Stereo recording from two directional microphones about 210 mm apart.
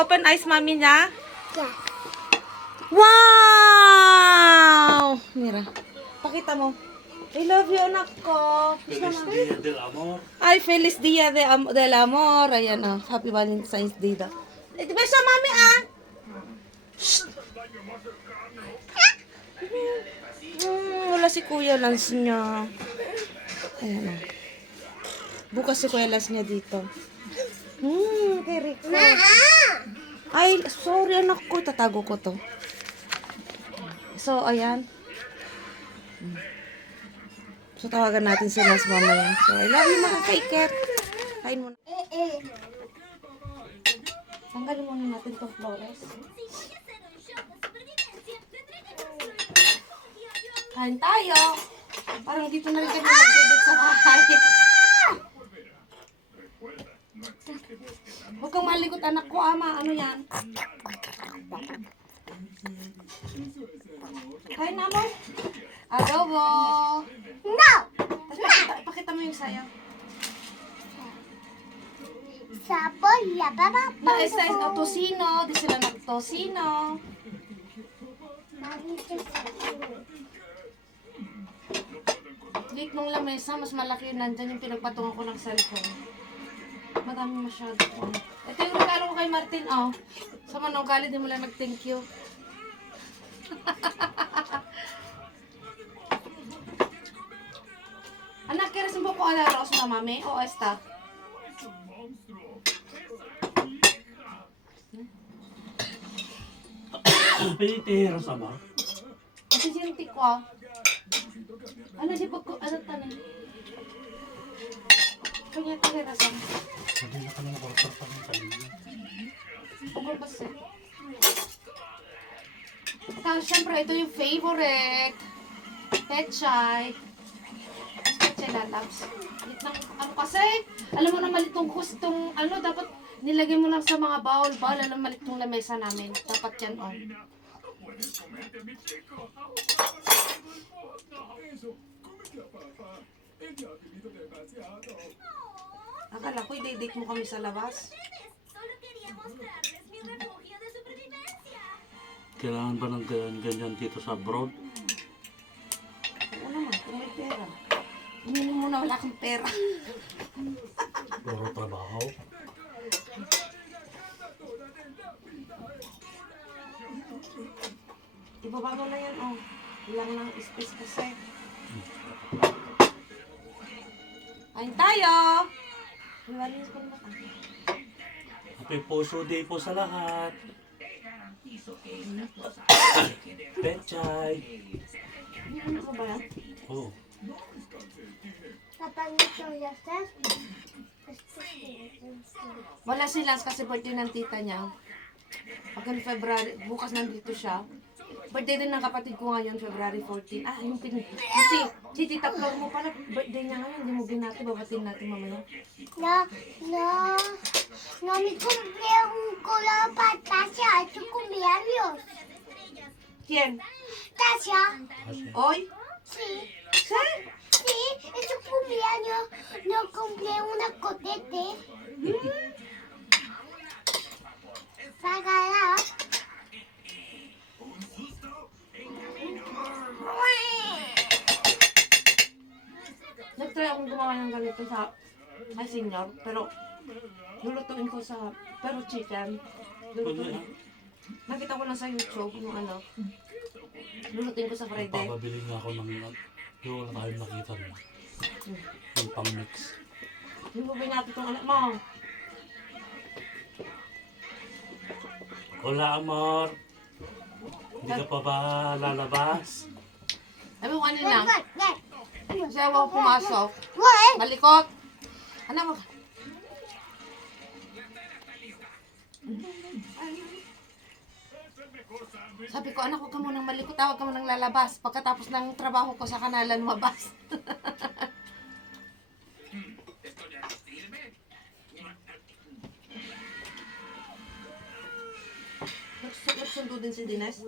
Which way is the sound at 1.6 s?
15° right (ahead or behind).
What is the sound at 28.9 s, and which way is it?
A child's voice, 20° left (ahead or behind).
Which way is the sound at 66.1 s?
20° right (ahead or behind).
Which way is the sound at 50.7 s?
15° right (ahead or behind).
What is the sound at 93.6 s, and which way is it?
Speech, 20° right (ahead or behind).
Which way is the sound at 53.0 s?
5° left (ahead or behind).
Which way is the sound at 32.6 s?
5° right (ahead or behind).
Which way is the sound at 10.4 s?
25° right (ahead or behind).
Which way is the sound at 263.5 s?
15° left (ahead or behind).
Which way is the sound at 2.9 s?
15° right (ahead or behind).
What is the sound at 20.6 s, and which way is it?
Speech, 10° right (ahead or behind).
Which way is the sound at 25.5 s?
20° right (ahead or behind).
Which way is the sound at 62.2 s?
5° left (ahead or behind).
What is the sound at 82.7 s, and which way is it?
Speech, 20° right (ahead or behind).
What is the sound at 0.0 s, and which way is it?
A woman's voice, 5° right (ahead or behind).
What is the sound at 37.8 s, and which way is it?
A child's voice, 15° right (ahead or behind).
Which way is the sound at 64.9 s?
10° left (ahead or behind).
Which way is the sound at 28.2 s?
10° right (ahead or behind).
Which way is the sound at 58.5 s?
20° right (ahead or behind).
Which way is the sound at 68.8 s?
20° right (ahead or behind).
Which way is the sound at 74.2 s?
20° right (ahead or behind).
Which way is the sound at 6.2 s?
20° right (ahead or behind).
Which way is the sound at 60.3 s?
5° left (ahead or behind).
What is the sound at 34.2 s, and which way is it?
A child's voice, 10° right (ahead or behind).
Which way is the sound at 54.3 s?
5° left (ahead or behind).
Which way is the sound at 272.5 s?
20° right (ahead or behind).